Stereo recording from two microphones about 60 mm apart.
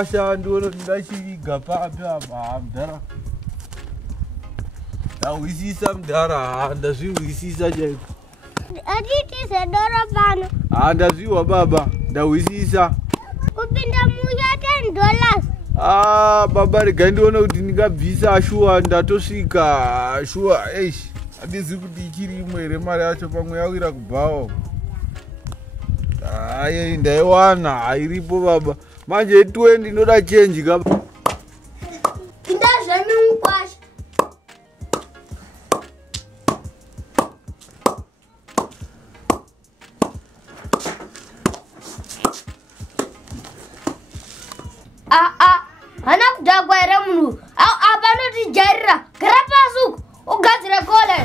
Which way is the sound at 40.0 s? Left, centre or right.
Centre.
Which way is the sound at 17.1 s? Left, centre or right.
Right.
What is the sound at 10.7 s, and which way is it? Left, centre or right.
Speech, right.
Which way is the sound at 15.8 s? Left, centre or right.
Right.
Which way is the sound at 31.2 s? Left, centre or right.
Centre.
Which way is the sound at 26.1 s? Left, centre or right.
Right.